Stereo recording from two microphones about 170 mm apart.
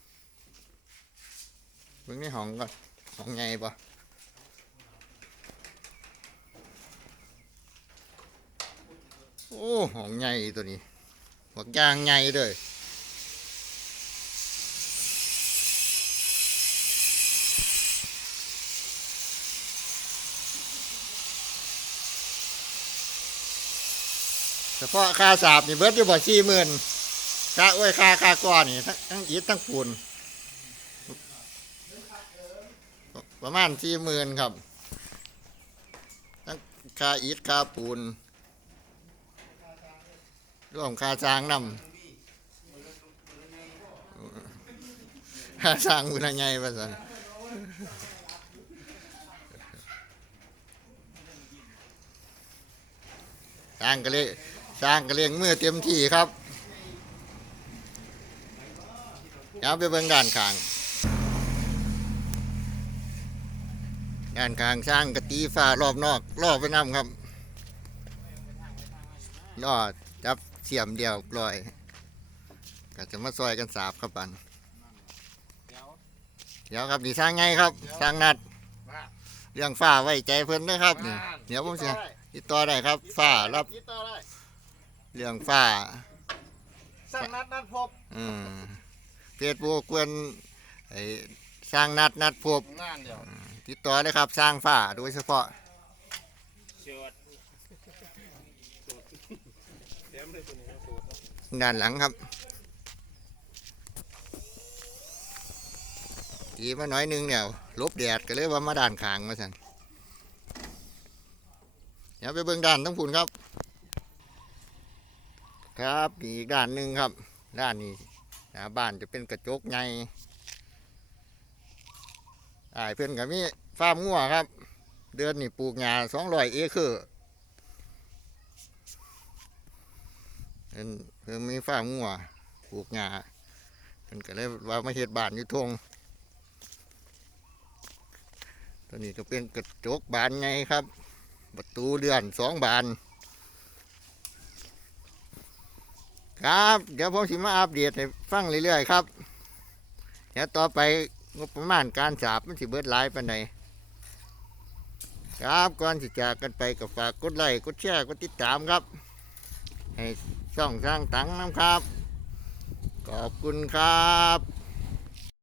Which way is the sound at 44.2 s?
Centre (ahead or behind).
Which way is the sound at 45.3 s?
5° left (ahead or behind).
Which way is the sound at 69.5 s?
5° left (ahead or behind).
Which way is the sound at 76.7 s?
5° left (ahead or behind).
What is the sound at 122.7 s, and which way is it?
Speech, 10° left (ahead or behind).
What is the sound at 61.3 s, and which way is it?
Vehicle, 20° right (ahead or behind).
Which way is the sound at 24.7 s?
Centre (ahead or behind).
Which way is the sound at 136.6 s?
10° right (ahead or behind).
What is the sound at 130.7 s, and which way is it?
Speech, 10° left (ahead or behind).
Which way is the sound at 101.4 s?
15° left (ahead or behind).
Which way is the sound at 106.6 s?
Centre (ahead or behind).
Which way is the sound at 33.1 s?
5° left (ahead or behind).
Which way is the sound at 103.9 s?
30° left (ahead or behind).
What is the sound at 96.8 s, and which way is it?
Speech, 75° left (ahead or behind).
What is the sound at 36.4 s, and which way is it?
Speech, 5° left (ahead or behind).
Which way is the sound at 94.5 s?
10° left (ahead or behind).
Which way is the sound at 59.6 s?
Centre (ahead or behind).